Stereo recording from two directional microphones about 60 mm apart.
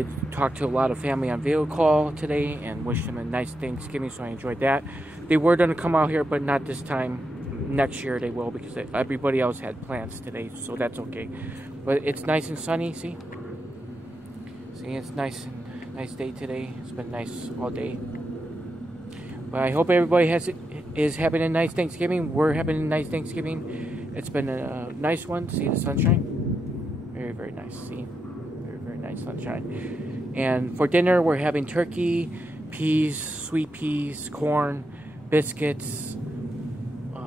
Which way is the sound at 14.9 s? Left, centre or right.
Centre.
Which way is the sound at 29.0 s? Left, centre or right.
Right.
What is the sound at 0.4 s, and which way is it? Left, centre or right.
Speech, centre.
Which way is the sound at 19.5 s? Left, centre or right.
Right.